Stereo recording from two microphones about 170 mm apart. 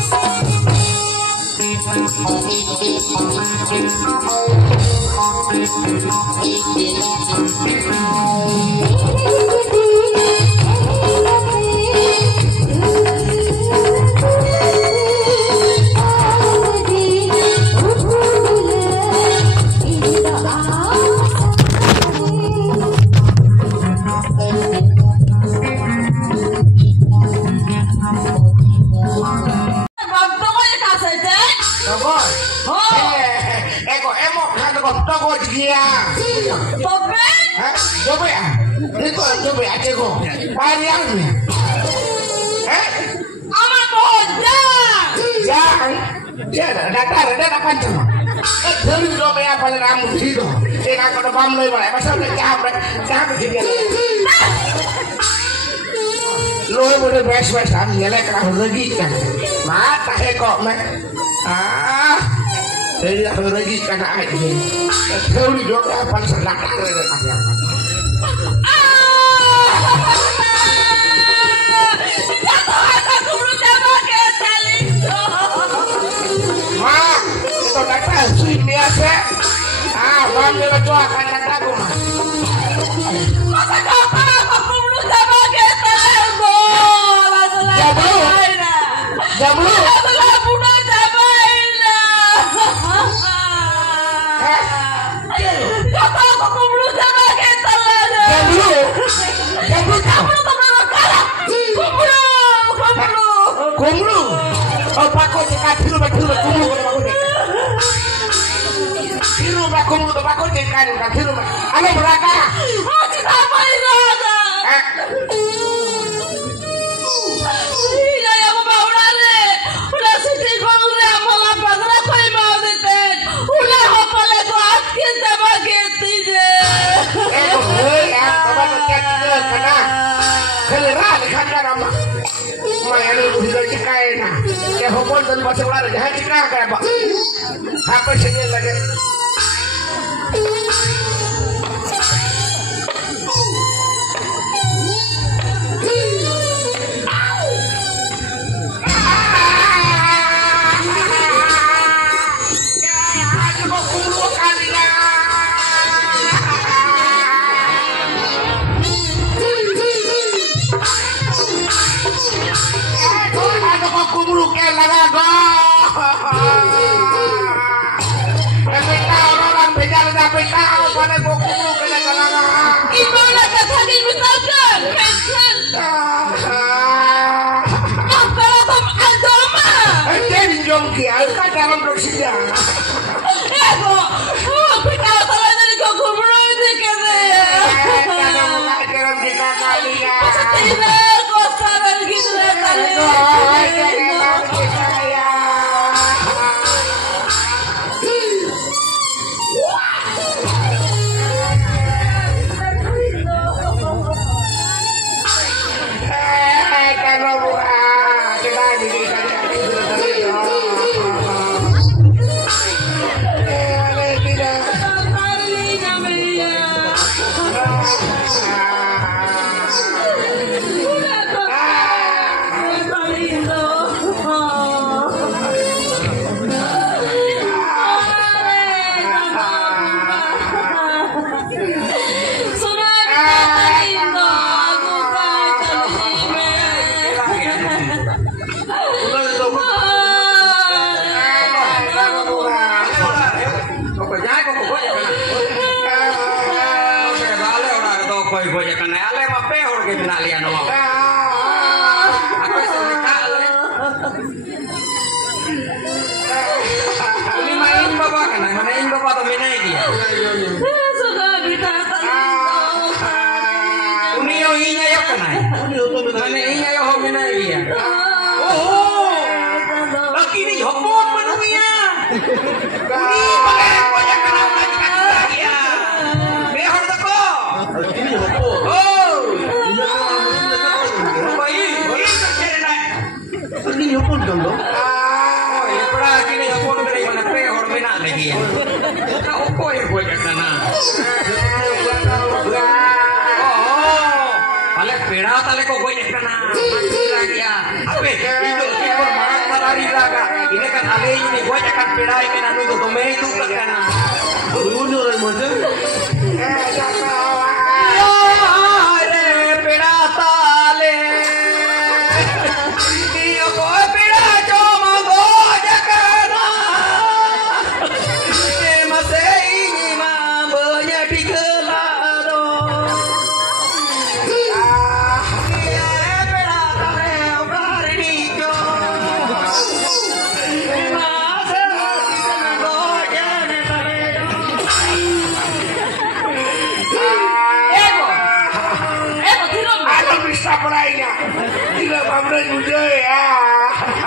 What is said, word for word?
Aku tahu kalau tadi kau kumurong di kene. Karena nak kerap kita kalian. Pastinya kau saran kita kalian. Tidak pernah muda ya.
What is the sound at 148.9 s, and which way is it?
Music, 35° left (ahead or behind).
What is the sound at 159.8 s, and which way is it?
Music, 35° left (ahead or behind).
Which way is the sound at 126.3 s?
25° left (ahead or behind).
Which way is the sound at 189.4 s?
30° left (ahead or behind).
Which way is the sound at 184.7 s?
30° left (ahead or behind).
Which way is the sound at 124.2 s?
25° left (ahead or behind).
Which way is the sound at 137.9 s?
25° left (ahead or behind).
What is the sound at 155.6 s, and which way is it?
Music, 35° left (ahead or behind).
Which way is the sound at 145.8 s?
35° left (ahead or behind).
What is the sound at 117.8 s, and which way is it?
Whimper, 25° left (ahead or behind).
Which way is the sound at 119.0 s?
25° left (ahead or behind).